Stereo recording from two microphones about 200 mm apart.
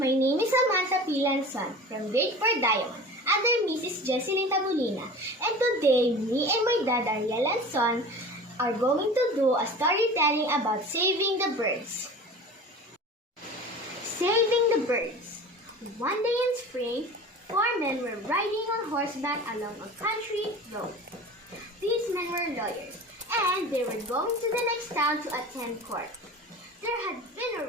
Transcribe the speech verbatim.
My name is Samantha Pilansan from Grade four Diamond, under Missus Jesseline Tabulina, and today me and my dad Ariel and son are going to do a storytelling about saving the birds. Saving the birds. One day in spring, four men were riding on horseback along a country road. These men were lawyers, and they were going to the next town to attend court. There had been a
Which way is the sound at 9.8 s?
10° right (ahead or behind).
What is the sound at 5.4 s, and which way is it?
A child's voice, 15° right (ahead or behind).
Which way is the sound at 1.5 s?
15° right (ahead or behind).